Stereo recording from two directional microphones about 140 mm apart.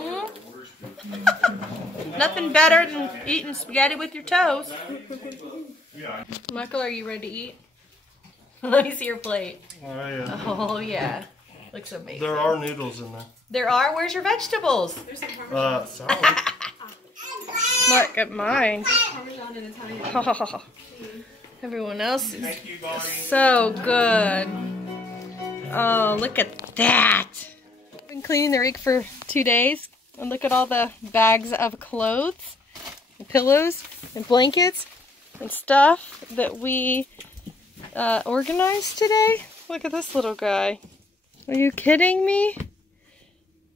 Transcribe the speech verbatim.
Nothing better than eating spaghetti with your toes. Michael, are you ready to eat? Let me see your plate. Oh, yeah. Oh, yeah. Looks amazing. There are noodles in there. There are? Where's your vegetables? Uh, sorry. Look at mine. Oh, everyone else is so good. Oh, look at that. I've been cleaning the rig for two days. And look at all the bags of clothes, and pillows, and blankets, and stuff that we uh, organized today. Look at this little guy. Are you kidding me?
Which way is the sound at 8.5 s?
10° left (ahead or behind).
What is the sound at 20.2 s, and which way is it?
Speech, 10° left (ahead or behind).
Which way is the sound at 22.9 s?
10° left (ahead or behind).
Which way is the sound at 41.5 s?
15° left (ahead or behind).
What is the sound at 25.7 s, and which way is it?
Speech, 15° left (ahead or behind).